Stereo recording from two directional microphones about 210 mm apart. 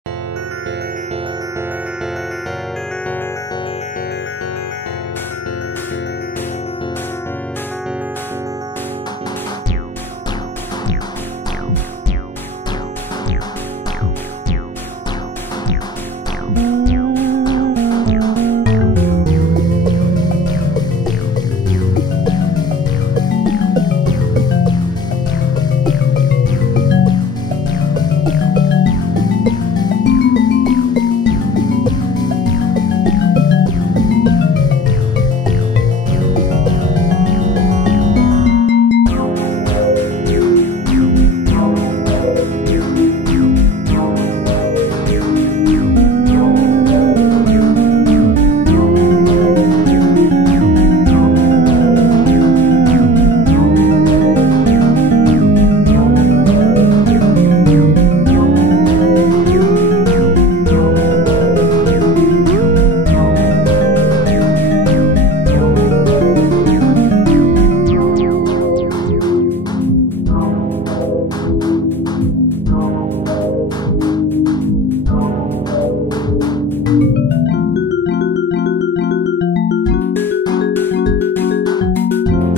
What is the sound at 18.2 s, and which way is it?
Music, 10° left (ahead or behind).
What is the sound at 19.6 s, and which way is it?
Music, 20° left (ahead or behind).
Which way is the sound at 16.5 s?
10° left (ahead or behind).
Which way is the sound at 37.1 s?
35° right (ahead or behind).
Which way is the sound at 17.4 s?
20° left (ahead or behind).